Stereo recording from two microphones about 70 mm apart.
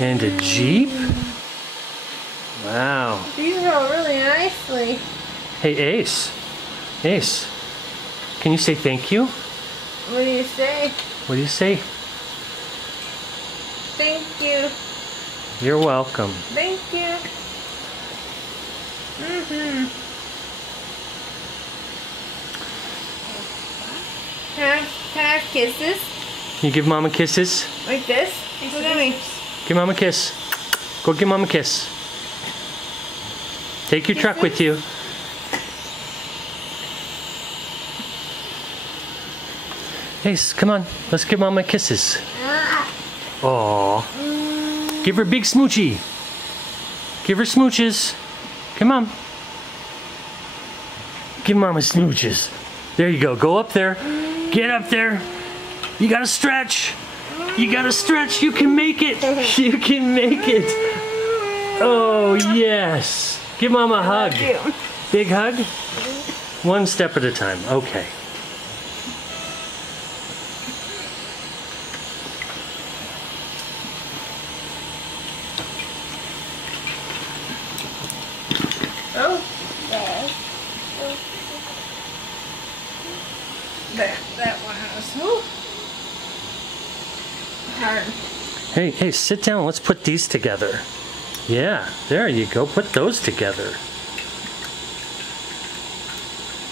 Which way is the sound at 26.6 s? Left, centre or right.
Centre.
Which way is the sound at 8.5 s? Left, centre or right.
Centre.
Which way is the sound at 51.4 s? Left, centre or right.
Left.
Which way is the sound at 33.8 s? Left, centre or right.
Centre.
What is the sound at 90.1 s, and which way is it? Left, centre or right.
Speech, right.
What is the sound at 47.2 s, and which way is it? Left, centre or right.
Speech, centre.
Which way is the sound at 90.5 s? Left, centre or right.
Right.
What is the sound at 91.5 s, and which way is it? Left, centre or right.
Speech, right.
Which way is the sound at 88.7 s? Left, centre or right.
Right.